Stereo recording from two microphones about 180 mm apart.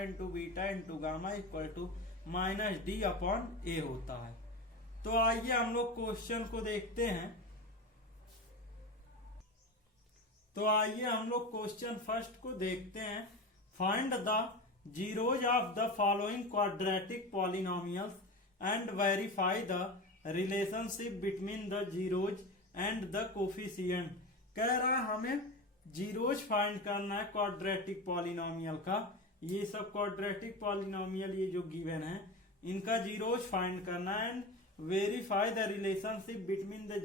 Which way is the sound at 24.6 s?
55° left (ahead or behind).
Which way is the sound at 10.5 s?
55° left (ahead or behind).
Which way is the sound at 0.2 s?
50° left (ahead or behind).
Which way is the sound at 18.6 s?
50° left (ahead or behind).